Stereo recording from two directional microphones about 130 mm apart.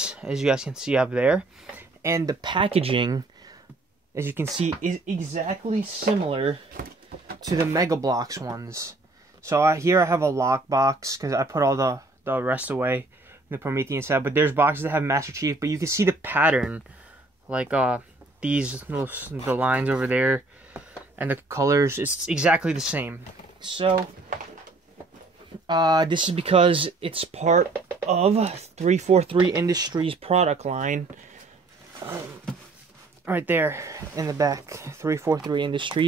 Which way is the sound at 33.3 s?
15° right (ahead or behind).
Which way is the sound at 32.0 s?
30° right (ahead or behind).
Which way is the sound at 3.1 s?
30° right (ahead or behind).